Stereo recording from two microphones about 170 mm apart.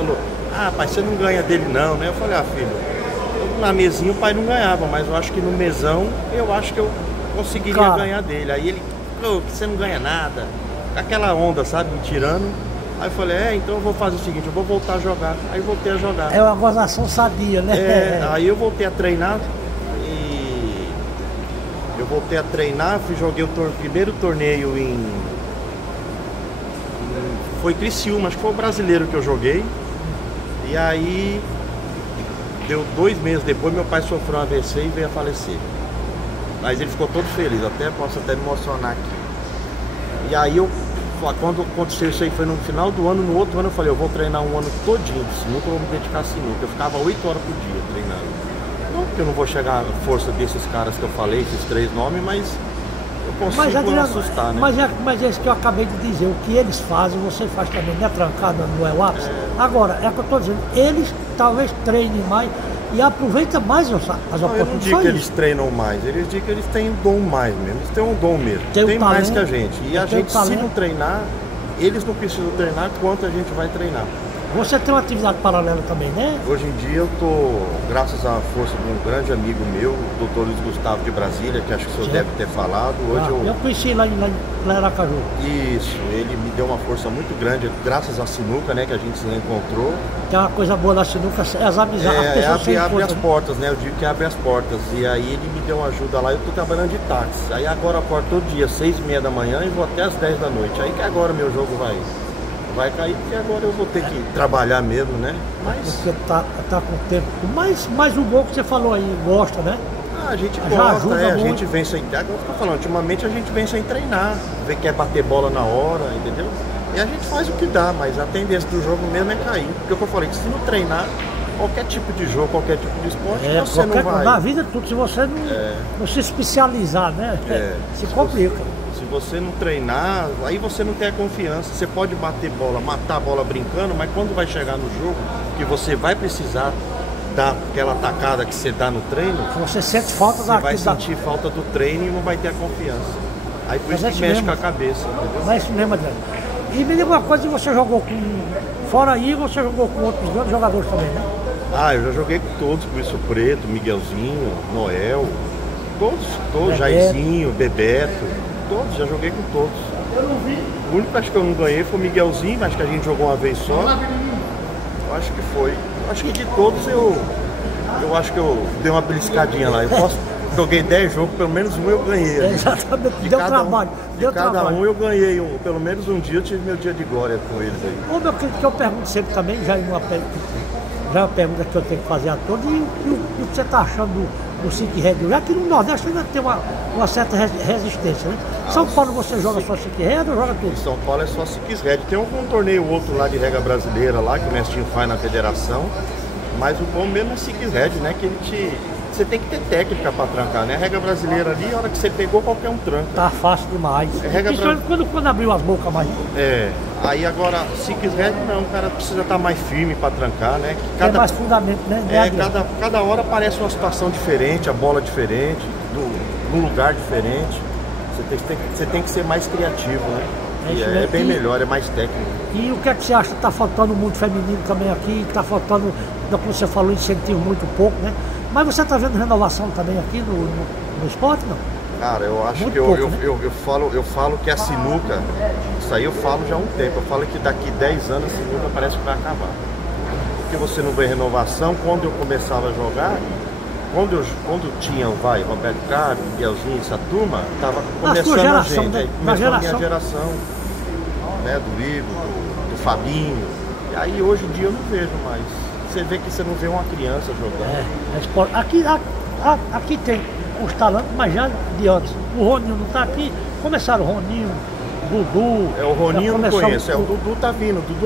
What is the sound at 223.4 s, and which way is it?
Speech, 15° right (ahead or behind).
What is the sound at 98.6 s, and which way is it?
Speech, 5° right (ahead or behind).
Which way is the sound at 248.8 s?
5° right (ahead or behind).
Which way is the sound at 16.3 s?
20° right (ahead or behind).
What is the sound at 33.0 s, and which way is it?
Speech, 5° right (ahead or behind).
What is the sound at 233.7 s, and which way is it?
Speech, centre (ahead or behind).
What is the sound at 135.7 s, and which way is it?
Speech, centre (ahead or behind).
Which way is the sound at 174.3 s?
10° right (ahead or behind).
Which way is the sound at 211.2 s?
20° right (ahead or behind).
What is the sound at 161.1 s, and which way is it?
Speech, 10° left (ahead or behind).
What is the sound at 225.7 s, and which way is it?
Speech, 15° right (ahead or behind).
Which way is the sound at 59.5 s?
20° right (ahead or behind).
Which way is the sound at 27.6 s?
Centre (ahead or behind).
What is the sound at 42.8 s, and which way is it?
Speech, centre (ahead or behind).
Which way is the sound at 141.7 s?
5° right (ahead or behind).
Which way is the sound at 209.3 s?
5° right (ahead or behind).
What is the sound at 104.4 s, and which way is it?
Speech, centre (ahead or behind).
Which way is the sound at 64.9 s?
20° right (ahead or behind).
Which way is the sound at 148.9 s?
15° right (ahead or behind).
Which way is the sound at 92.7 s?
Centre (ahead or behind).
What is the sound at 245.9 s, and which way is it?
Speech, 5° right (ahead or behind).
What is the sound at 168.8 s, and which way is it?
Speech, 5° right (ahead or behind).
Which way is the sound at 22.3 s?
Centre (ahead or behind).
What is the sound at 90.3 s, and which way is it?
Speech, 25° right (ahead or behind).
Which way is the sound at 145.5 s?
15° right (ahead or behind).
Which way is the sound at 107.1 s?
20° right (ahead or behind).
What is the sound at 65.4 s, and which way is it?
Speech, centre (ahead or behind).